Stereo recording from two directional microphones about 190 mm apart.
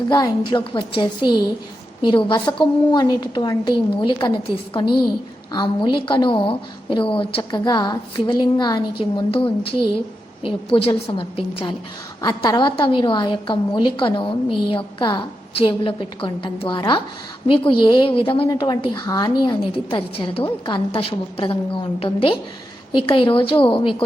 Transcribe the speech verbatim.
గా ఇంట్లోకి వచ్చేసి మీరు వసకొమ్ము అనేటటువంటి మూలికను తీసుకొని ఆ మూలికను మీరు చక్కగా శివలింగానికి ముందు ఉంచి మీరు పూజలు సమర్పించాలి. ఆ తర్వాత మీరు ఆ యొక్క మూలికను మీ యొక్క జేబులో పెట్టుకోవటం ద్వారా మీకు ఏ విధమైనటువంటి హాని అనేది తరిచరదు. ఇక అంత శుభప్రదంగా ఉంటుంది. ఇక ఈరోజు మీకు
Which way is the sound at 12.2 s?
20° left (ahead or behind).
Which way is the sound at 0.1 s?
20° left (ahead or behind).